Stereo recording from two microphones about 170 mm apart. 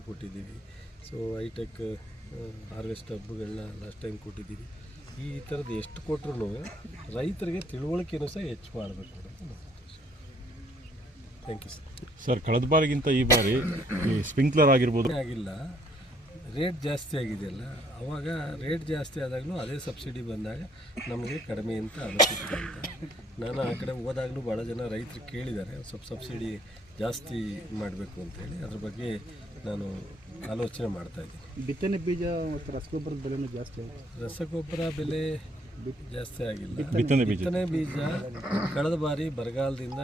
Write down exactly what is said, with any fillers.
ಕೊಟ್ಟಿದ್ದೀವಿ. So high tech harvest ಹಬ್ಬಗಳನ್ನ last time ಕೊಟ್ಟಿದ್ದೀವಿ. ಈ ಥರದ್ದು ಎಷ್ಟು ಕೊಟ್ಟರು ರೈತರಿಗೆ ತಿಳುವಳಿಕೆನೂ ಸಹ ಹೆಚ್ಚು ಮಾಡಬೇಕು ಅಂತ. Thank you sir. ಸರ್, ಕಳೆದ ಬಾರಿಗಿಂತ ಈ ಬಾರಿ ಈ ಸ್ಪ್ರಿಂಕ್ಲರ್ ಆಗಿರ್ಬೋದು ಆಗಿಲ್ಲ, ರೇಟ್ ಜಾಸ್ತಿ ಆಗಿದೆಯಲ್ಲ, ಆವಾಗ ರೇಟ್ ಜಾಸ್ತಿ ಆದಾಗಲೂ ಅದೇ ಸಬ್ಸಿಡಿ ಬಂದಾಗ ನಮಗೆ ಕಡಿಮೆ ಅಂತ ಅನಿಸುತ್ತೆ ಅಂತ. ನಾನು ಆ ಕಡೆ ಹೋದಾಗಲೂ ಭಾಳ ಜನ ರೈತರು ಕೇಳಿದ್ದಾರೆ ಸ್ವಲ್ಪ ಸಬ್ಸಿಡಿ ಜಾಸ್ತಿ ಮಾಡಬೇಕು ಅಂತೇಳಿ. ಅದ್ರ ಬಗ್ಗೆ ನಾನು ಆಲೋಚನೆ ಮಾಡ್ತಾಯಿದ್ದೀನಿ. ಬಿತ್ತನೆ ಬೀಜ ಮತ್ತು ರಸಗೊಬ್ಬರದ ಬೆಲೆನೂ ಜಾಸ್ತಿ ಆಗಿದೆ. ರಸಗೊಬ್ಬರ ಬೆಲೆ ಜಾಸ್ತಿ ಆಗಿಲ್ಲ. ಬಿತ್ತನೆ ಬೀಜ ಕಳೆದ ಬಾರಿ ಬರಗಾಲದಿಂದ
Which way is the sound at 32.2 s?
60° right (ahead or behind).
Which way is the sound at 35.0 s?
35° left (ahead or behind).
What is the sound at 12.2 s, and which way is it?
Speech, 50° right (ahead or behind).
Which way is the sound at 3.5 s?
5° left (ahead or behind).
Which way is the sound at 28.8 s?
Centre (ahead or behind).